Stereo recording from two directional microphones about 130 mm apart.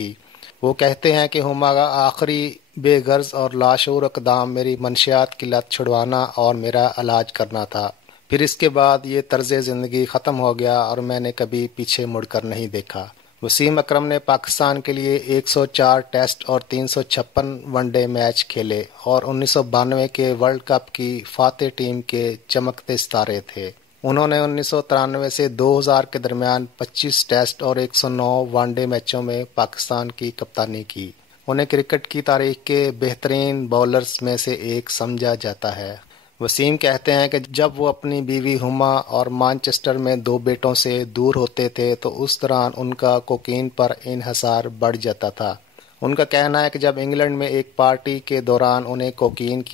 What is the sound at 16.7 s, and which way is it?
Speech, 40° left (ahead or behind).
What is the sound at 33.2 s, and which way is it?
Speech, 35° left (ahead or behind).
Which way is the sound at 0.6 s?
40° left (ahead or behind).